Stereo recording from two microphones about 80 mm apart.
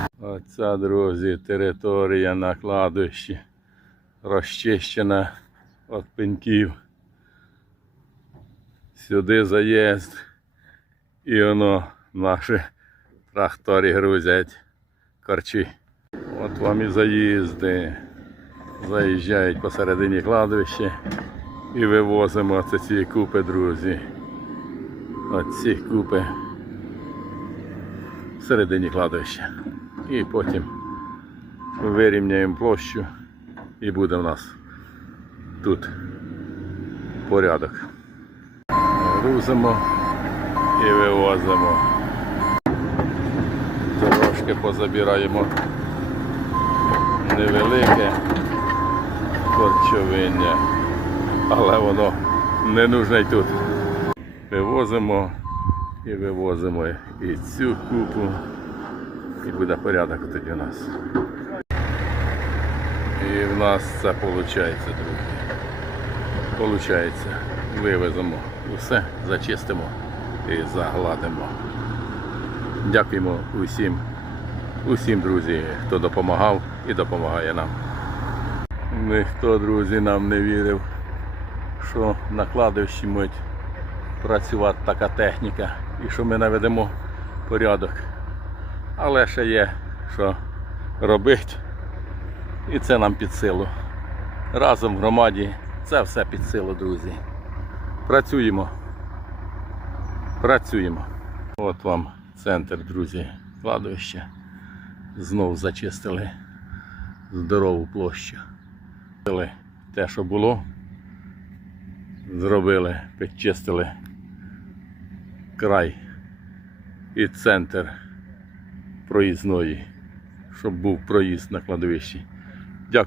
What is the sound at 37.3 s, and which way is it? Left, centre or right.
Speech, centre.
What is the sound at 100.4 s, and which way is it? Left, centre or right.
Speech, centre.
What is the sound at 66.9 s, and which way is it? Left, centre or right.
Speech, centre.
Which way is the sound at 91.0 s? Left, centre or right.
Centre.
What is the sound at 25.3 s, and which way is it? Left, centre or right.
Speech, centre.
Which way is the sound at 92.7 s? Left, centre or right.
Centre.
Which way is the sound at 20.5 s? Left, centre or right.
Centre.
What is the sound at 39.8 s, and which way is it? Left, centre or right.
Vehicle, centre.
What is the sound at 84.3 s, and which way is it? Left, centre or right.
Speech, centre.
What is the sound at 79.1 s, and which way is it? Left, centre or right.
Speech, centre.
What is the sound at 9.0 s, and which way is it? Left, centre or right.
Speech, centre.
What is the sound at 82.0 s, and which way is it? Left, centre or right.
Speech, right.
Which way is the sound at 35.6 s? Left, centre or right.
Centre.